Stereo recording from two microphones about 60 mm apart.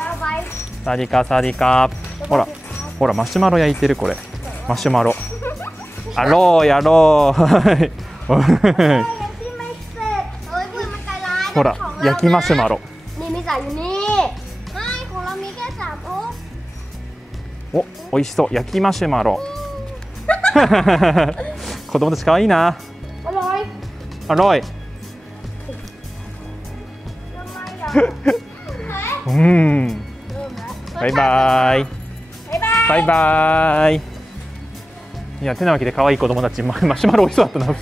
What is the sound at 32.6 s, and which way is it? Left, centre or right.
Bleat, left.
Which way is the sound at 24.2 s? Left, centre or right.
Centre.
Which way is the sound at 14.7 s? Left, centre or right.
Centre.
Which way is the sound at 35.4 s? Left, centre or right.
Centre.